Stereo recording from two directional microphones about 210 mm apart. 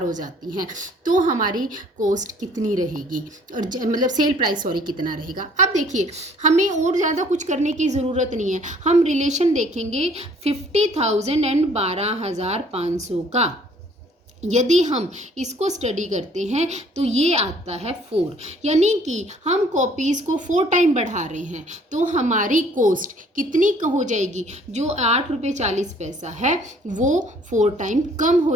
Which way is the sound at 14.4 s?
35° right (ahead or behind).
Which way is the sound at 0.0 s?
35° right (ahead or behind).